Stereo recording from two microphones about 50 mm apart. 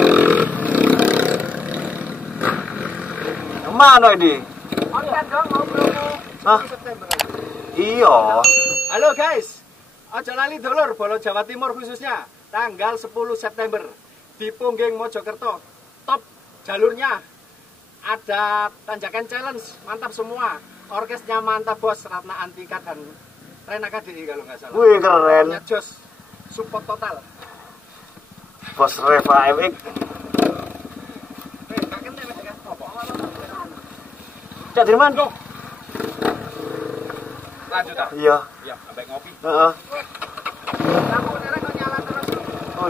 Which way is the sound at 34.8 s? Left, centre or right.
Right.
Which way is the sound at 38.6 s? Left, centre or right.
Right.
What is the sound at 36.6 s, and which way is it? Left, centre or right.
Vehicle, centre.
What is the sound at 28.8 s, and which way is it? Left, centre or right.
Speech, right.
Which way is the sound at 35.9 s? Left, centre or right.
Right.